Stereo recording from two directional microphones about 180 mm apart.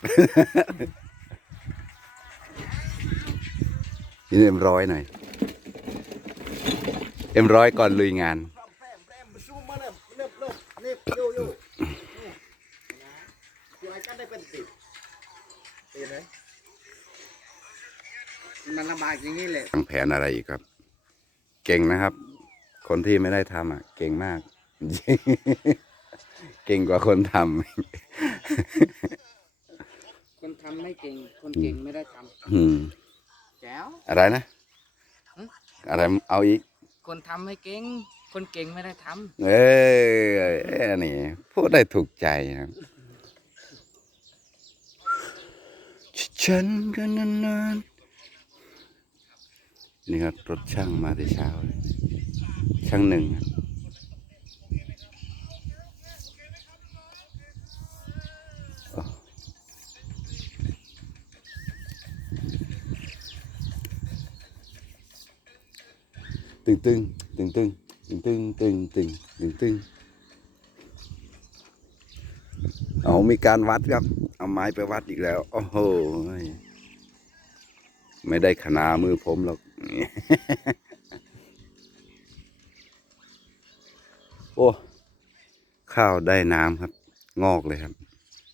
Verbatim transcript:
นี่เอ็มร้อยหน่อยเอ็มร้อยก่อนลุยงานมันลำบากอย่างนี้แหละวางแผนอะไรอีกครับเก่งนะครับคนที่ไม่ได้ทำอ่ะเก่งมากเก่งกว่าคนทำคนทำไม่เก่งคนเก่งไม่ได้ทำอืมแจ๋วอะไรนะอะไรเอาอีกคนทำไม่เก่งคนเก่งไม่ได้ทำเอ้ยนี่พูดได้ถูกใจนะฉันก็นานๆนี่ครับรถช่างมาแต่เช้าช่างหนึ่งตึงตึงตึงตึงตึงตึงตึงตึงตึงตึงเอามีการวัดครับเอาไม้ไปวัดอีกแล้วโอ้โหไม่ได้ขนามือผมหรอกโอ้ข้าวได้น้ำครับงอกเลยครับ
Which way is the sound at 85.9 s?
10° left (ahead or behind).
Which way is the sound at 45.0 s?
20° left (ahead or behind).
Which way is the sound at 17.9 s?
45° right (ahead or behind).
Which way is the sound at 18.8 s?
65° right (ahead or behind).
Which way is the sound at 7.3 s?
5° right (ahead or behind).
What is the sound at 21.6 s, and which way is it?
Speech, 5° left (ahead or behind).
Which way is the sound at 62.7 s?
50° left (ahead or behind).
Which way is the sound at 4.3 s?
20° right (ahead or behind).